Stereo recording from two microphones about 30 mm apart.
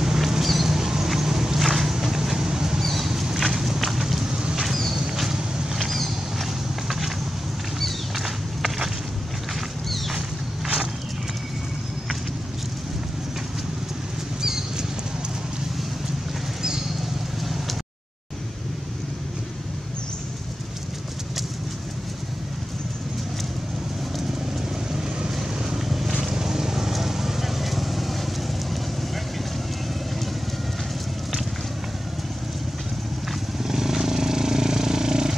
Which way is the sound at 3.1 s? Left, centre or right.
Centre.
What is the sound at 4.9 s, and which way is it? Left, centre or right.
Vehicle, centre.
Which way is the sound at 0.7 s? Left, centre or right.
Centre.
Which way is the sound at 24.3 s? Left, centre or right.
Centre.